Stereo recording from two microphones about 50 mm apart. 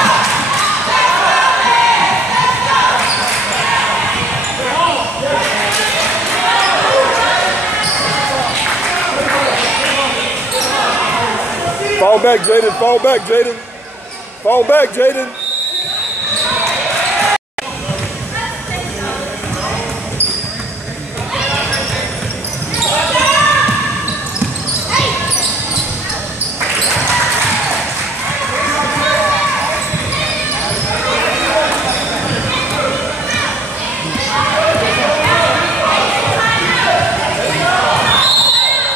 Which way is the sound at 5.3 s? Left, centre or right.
Centre.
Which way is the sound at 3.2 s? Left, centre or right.
Centre.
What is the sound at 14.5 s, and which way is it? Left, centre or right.
Speech, left.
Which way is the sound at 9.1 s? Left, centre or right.
Centre.